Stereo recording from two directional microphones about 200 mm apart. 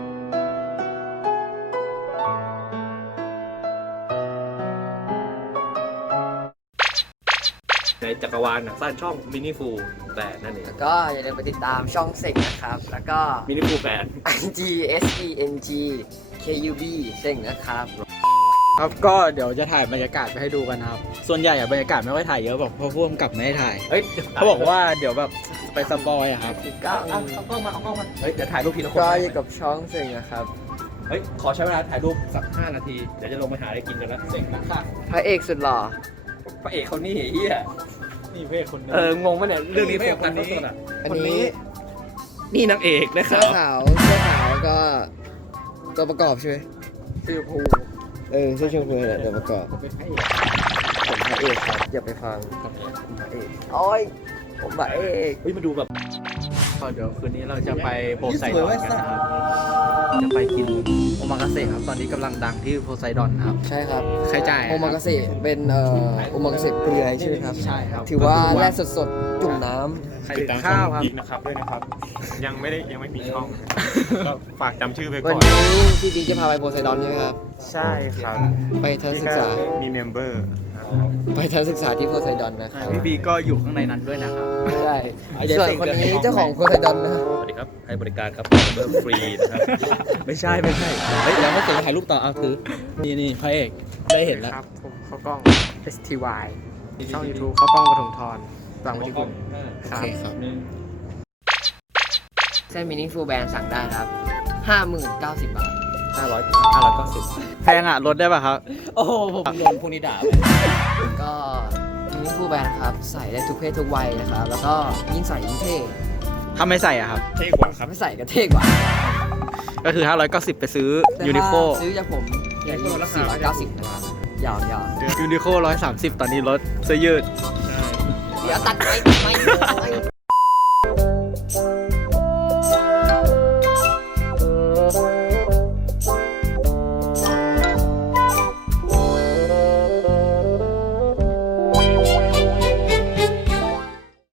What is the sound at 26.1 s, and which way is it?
Speech, 40° left (ahead or behind).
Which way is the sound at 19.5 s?
40° left (ahead or behind).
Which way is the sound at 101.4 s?
Centre (ahead or behind).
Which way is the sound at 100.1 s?
40° left (ahead or behind).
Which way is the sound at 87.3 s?
Centre (ahead or behind).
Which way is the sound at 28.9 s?
15° left (ahead or behind).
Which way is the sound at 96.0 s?
15° left (ahead or behind).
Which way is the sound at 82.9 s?
5° right (ahead or behind).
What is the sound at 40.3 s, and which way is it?
Speech, 50° left (ahead or behind).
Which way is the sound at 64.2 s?
60° left (ahead or behind).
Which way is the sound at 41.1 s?
35° left (ahead or behind).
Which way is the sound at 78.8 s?
35° left (ahead or behind).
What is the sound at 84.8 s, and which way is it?
Speech, 20° left (ahead or behind).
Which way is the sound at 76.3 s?
30° left (ahead or behind).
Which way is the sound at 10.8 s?
20° left (ahead or behind).